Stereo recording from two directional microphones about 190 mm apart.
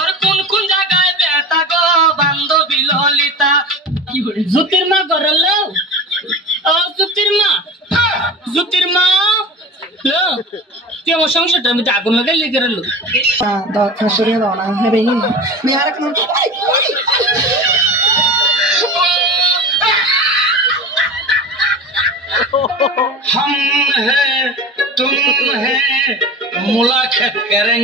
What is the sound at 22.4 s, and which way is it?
Music, 30° left (ahead or behind).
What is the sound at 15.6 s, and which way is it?
Speech, 15° right (ahead or behind).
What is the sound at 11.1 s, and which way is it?
Speech, 5° left (ahead or behind).